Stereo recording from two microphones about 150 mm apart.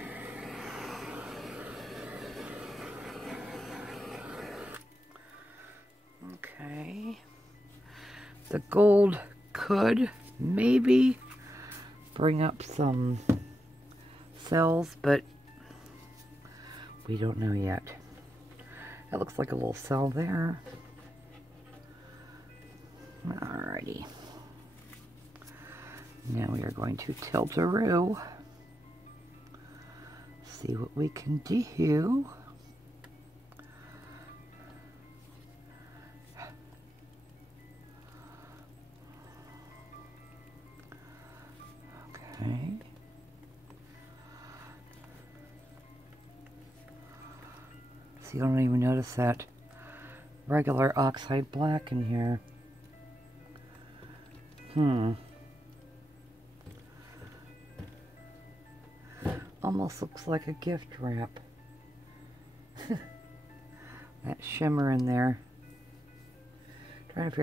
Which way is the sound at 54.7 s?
40° right (ahead or behind).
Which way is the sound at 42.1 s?
20° right (ahead or behind).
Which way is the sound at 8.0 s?
5° right (ahead or behind).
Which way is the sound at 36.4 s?
20° right (ahead or behind).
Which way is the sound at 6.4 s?
10° right (ahead or behind).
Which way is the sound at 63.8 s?
15° right (ahead or behind).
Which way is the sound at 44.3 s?
25° right (ahead or behind).